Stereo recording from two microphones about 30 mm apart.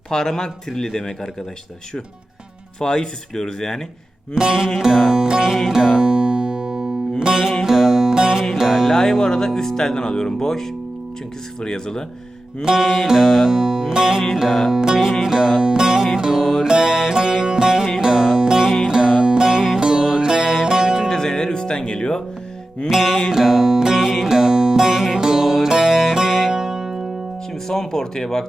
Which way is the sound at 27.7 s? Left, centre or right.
Centre.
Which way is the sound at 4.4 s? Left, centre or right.
Right.